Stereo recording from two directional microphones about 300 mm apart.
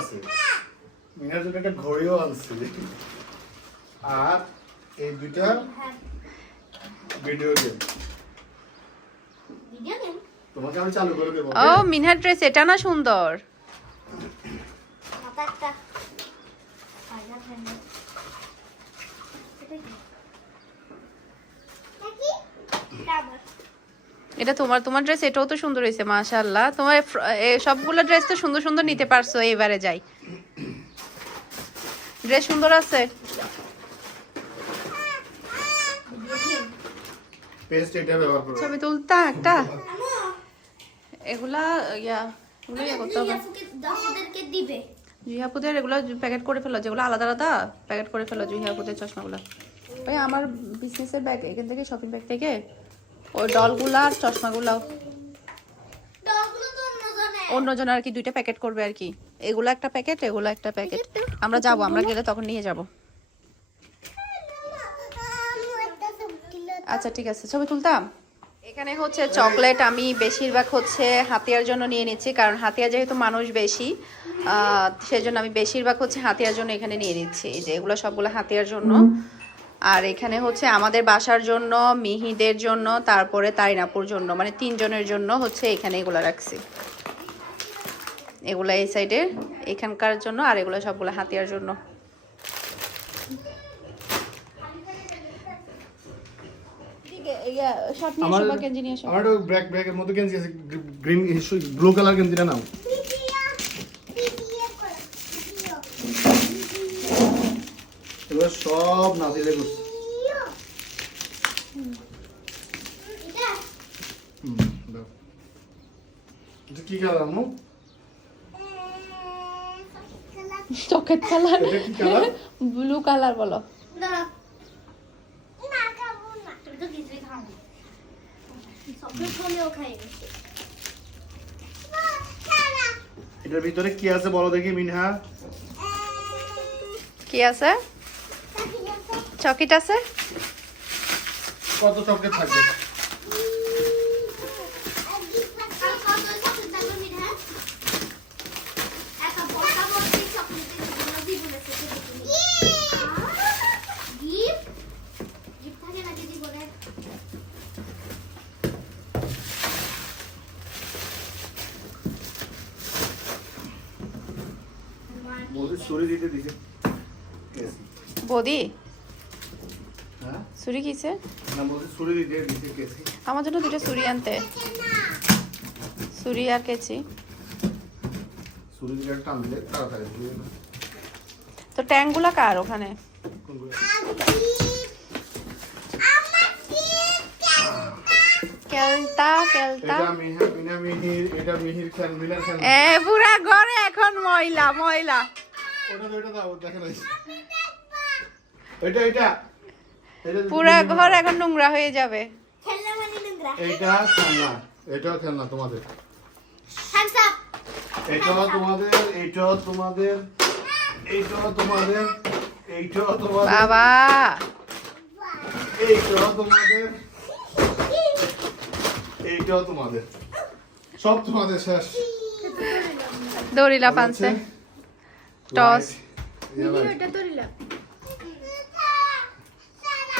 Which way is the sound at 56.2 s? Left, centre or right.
Left.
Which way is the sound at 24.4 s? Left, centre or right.
Centre.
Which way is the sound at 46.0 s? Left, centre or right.
Centre.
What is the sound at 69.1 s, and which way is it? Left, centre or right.
A woman's voice, centre.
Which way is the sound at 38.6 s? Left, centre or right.
Centre.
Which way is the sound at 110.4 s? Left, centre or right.
Centre.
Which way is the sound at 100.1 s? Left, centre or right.
Centre.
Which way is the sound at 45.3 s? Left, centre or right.
Centre.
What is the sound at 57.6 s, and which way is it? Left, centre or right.
A woman's voice, centre.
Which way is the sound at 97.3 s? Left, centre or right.
Centre.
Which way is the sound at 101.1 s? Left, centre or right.
Centre.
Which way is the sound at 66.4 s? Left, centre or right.
Centre.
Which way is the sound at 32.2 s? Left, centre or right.
Centre.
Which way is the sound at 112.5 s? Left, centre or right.
Centre.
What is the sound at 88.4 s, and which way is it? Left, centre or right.
A woman's voice, centre.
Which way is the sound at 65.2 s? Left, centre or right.
Centre.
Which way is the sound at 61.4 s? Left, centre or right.
Centre.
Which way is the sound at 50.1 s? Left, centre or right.
Centre.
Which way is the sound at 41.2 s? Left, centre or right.
Centre.